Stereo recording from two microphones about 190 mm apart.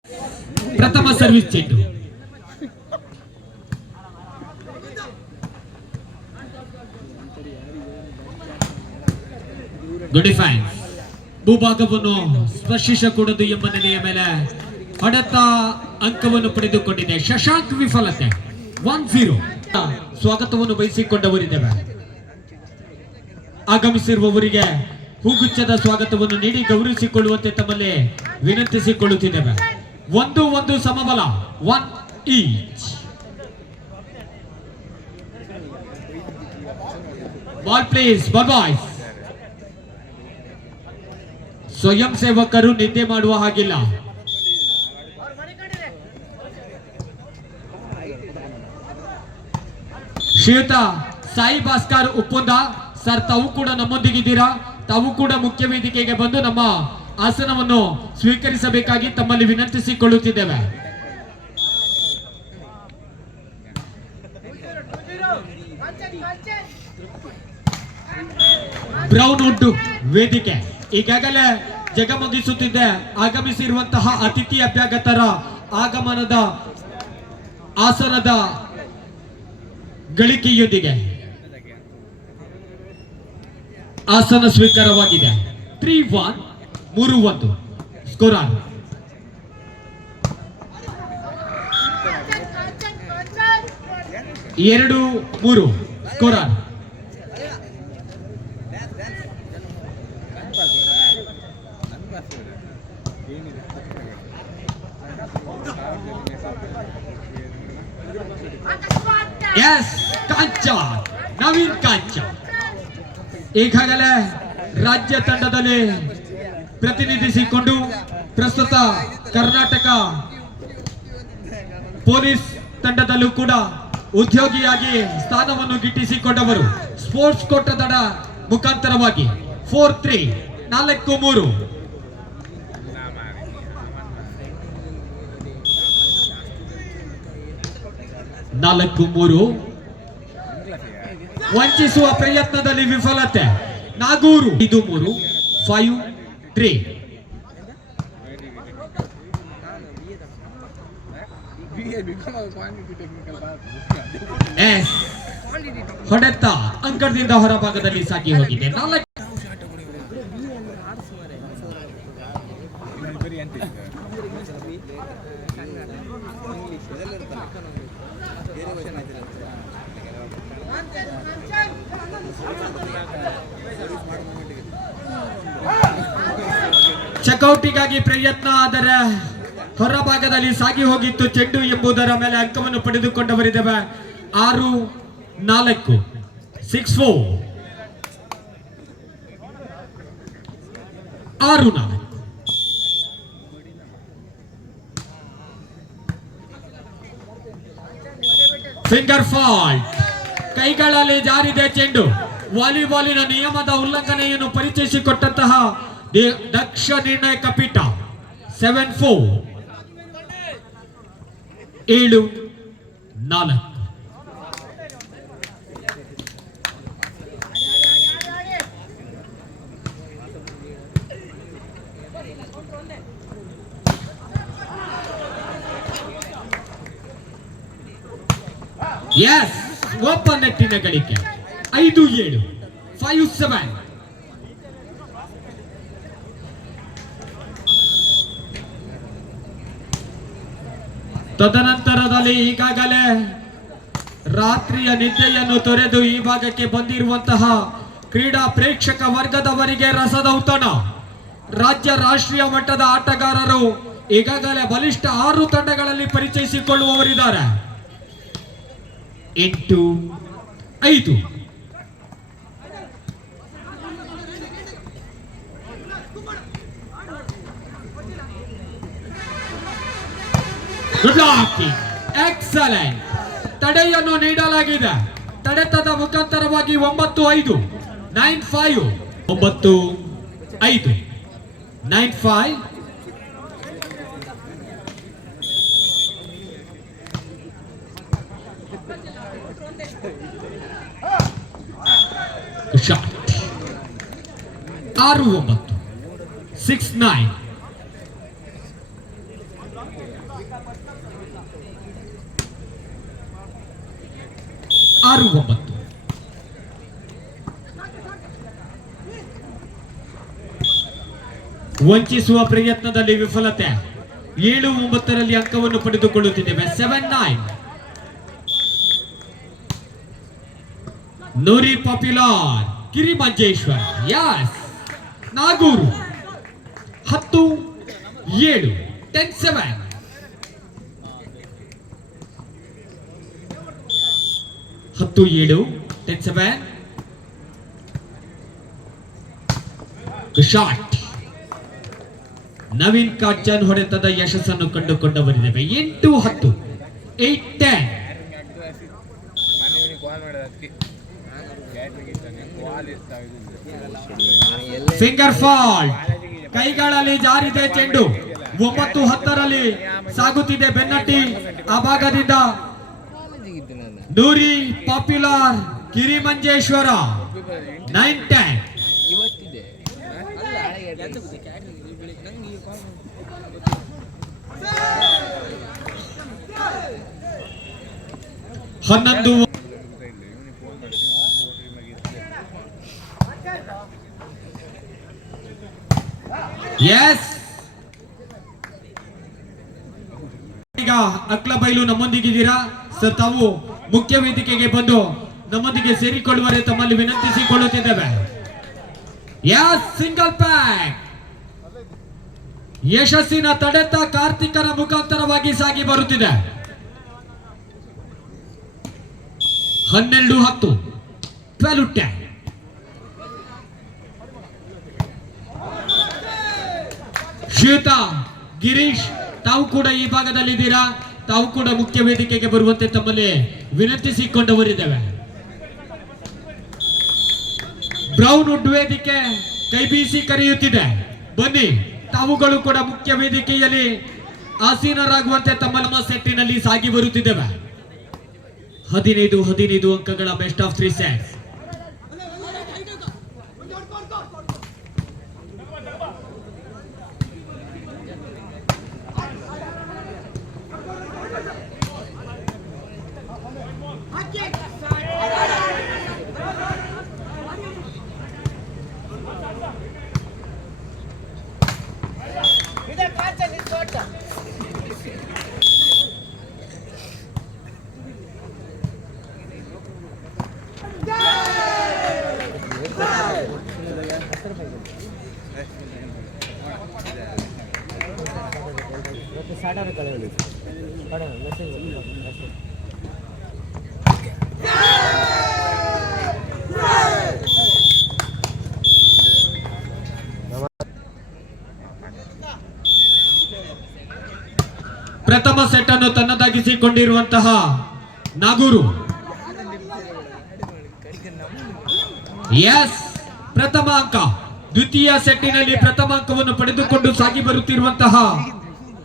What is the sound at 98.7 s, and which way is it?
Vehicle, 60° right (ahead or behind).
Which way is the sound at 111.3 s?
20° right (ahead or behind).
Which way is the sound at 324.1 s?
20° right (ahead or behind).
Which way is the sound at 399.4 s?
20° right (ahead or behind).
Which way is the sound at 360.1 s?
20° right (ahead or behind).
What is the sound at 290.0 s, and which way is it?
Chatter, 60° right (ahead or behind).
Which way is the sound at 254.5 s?
20° right (ahead or behind).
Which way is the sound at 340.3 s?
20° right (ahead or behind).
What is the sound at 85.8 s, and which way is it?
A man's voice, 25° right (ahead or behind).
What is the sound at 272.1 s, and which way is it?
Music, 20° right (ahead or behind).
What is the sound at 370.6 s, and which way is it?
Chatter, 45° left (ahead or behind).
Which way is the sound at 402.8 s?
20° right (ahead or behind).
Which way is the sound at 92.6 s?
60° left (ahead or behind).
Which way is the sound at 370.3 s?
60° left (ahead or behind).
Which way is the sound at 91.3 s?
65° left (ahead or behind).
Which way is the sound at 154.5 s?
20° right (ahead or behind).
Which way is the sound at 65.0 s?
60° left (ahead or behind).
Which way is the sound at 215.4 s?
60° left (ahead or behind).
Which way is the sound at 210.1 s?
50° left (ahead or behind).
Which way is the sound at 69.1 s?
20° right (ahead or behind).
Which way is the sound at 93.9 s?
65° left (ahead or behind).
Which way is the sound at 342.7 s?
20° right (ahead or behind).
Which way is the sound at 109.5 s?
15° right (ahead or behind).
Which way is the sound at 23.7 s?
20° right (ahead or behind).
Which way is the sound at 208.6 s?
20° right (ahead or behind).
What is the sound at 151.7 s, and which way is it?
Speech, 65° left (ahead or behind).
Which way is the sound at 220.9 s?
10° right (ahead or behind).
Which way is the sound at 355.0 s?
20° right (ahead or behind).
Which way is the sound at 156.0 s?
20° right (ahead or behind).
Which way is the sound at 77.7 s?
20° right (ahead or behind).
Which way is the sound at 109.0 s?
65° left (ahead or behind).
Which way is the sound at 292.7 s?
20° right (ahead or behind).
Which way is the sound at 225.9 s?
45° left (ahead or behind).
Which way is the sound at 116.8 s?
20° right (ahead or behind).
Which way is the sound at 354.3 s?
50° left (ahead or behind).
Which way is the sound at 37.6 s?
20° right (ahead or behind).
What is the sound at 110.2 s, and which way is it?
Music, 20° right (ahead or behind).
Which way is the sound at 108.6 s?
60° left (ahead or behind).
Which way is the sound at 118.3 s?
20° right (ahead or behind).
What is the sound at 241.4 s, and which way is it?
A man's voice, 20° right (ahead or behind).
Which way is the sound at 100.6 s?
60° left (ahead or behind).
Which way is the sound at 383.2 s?
10° left (ahead or behind).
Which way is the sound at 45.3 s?
65° left (ahead or behind).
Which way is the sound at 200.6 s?
20° right (ahead or behind).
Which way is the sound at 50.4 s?
20° right (ahead or behind).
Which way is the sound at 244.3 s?
20° right (ahead or behind).